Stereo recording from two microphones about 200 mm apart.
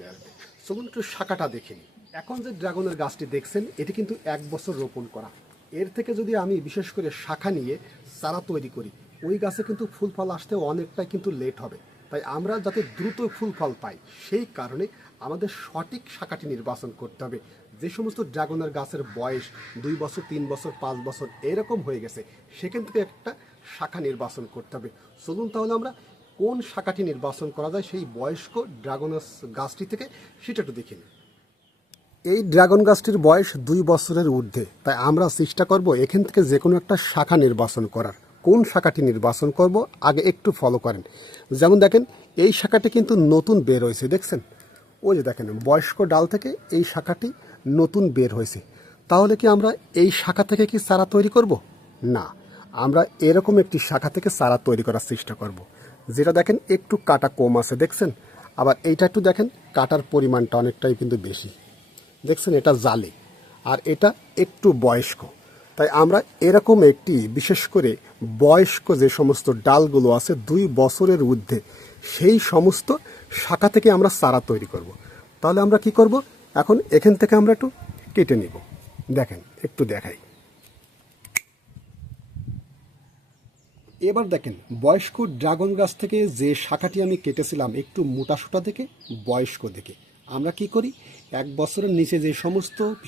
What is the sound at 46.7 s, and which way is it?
Speech, 15° left (ahead or behind).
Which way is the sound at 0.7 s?
Centre (ahead or behind).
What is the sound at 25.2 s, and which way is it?
Speech, centre (ahead or behind).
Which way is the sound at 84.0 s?
35° right (ahead or behind).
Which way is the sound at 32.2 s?
15° left (ahead or behind).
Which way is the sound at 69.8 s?
15° left (ahead or behind).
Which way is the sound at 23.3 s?
Centre (ahead or behind).